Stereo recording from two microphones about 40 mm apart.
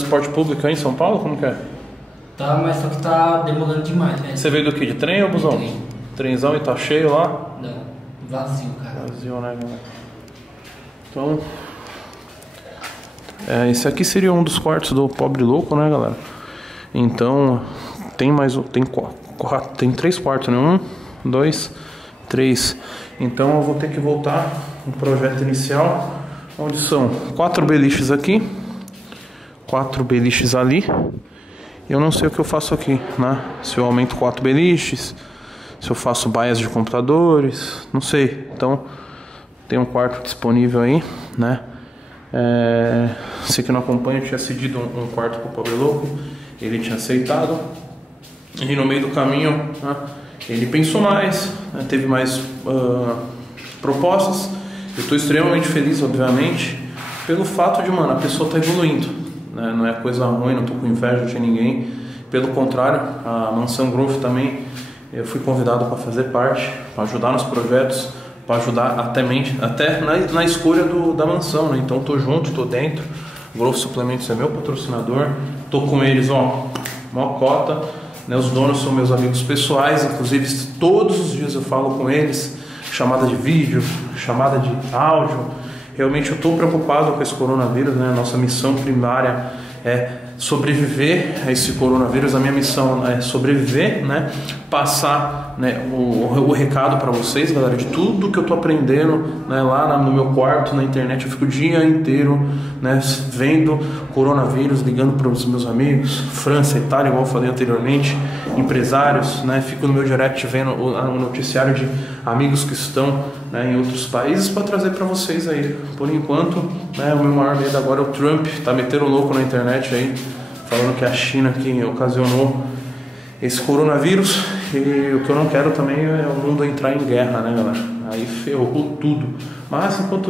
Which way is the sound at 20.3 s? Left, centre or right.
Left.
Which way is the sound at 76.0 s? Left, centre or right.
Centre.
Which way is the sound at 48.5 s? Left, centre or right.
Centre.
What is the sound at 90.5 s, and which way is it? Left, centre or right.
A man's voice, centre.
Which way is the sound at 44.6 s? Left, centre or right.
Centre.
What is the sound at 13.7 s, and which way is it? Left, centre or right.
Speech, centre.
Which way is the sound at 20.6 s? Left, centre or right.
Centre.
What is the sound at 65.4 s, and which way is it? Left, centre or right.
A man's voice, centre.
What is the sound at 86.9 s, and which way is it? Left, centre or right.
A man's voice, centre.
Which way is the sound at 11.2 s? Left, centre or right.
Centre.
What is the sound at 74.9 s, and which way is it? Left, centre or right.
Speech, centre.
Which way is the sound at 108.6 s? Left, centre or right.
Centre.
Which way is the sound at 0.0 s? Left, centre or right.
Centre.